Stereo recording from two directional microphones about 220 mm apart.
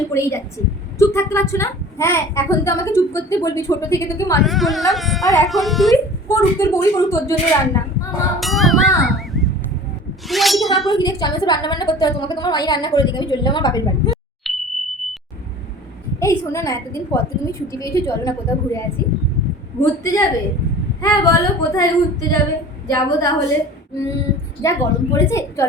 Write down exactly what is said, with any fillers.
করেই যাচ্ছি। চুপ থাকতে পারছো না? হ্যাঁ, এখন তো আমাকে চুপ করতে বলবি, ছোট থেকে তোকে মানুষ করলাম, আর এখন তুই করুক, তোর বউই করুক তোর জন্য রান্না। মা তুমি আজকে হাঁ করে কি দেখছো? আমি তো রান্না বান্না করতে হবে, তোমাকে তোমার মাই রান্না করে দিকে আমি চলে আমার বাপের বাড়ি। এই শোনো না, এতদিন পর তো তুমি ছুটি পেয়েছো, চলো না কোথাও ঘুরে আসি। ঘুরতে যাবে? হ্যাঁ বলো কোথায় ঘুরতে যাবে? যাবো তাহলে। যা গরম পড়েছে চলো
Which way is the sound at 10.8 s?
15° left (ahead or behind).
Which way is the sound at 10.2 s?
Centre (ahead or behind).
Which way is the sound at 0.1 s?
10° left (ahead or behind).